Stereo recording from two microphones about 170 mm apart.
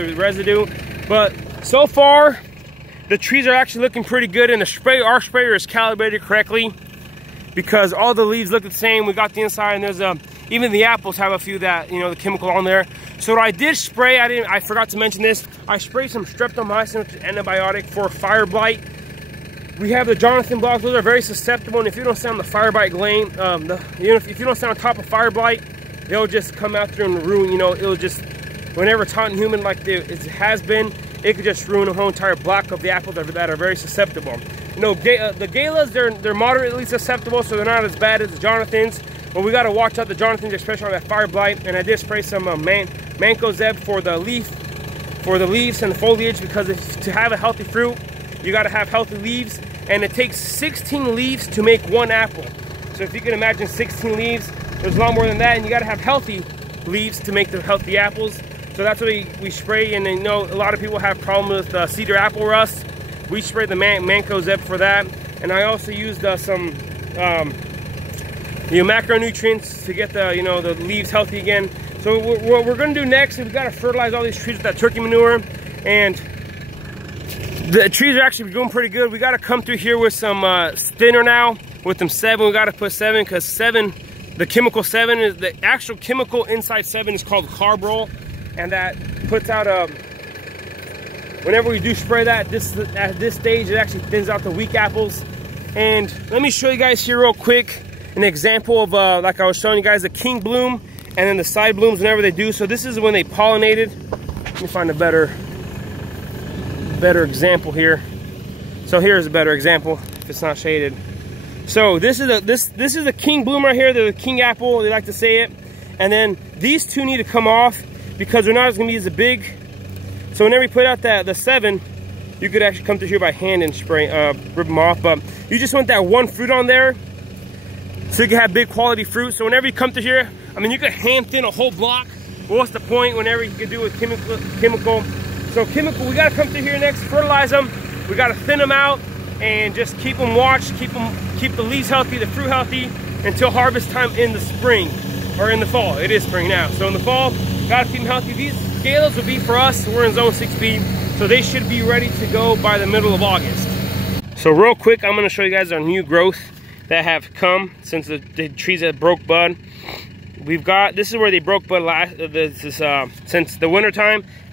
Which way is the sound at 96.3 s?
50° right (ahead or behind).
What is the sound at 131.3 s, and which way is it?
Speech, 50° right (ahead or behind).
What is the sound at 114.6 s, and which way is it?
Speech, 20° right (ahead or behind).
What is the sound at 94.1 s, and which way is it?
Speech, 15° right (ahead or behind).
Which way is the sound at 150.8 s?
65° left (ahead or behind).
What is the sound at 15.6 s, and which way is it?
Speech, 30° right (ahead or behind).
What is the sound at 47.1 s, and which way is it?
Speech, 10° right (ahead or behind).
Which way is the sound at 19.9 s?
10° right (ahead or behind).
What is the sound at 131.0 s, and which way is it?
Speech, 30° right (ahead or behind).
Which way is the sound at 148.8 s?
Centre (ahead or behind).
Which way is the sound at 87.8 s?
35° right (ahead or behind).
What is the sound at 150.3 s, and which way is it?
Speech, 60° left (ahead or behind).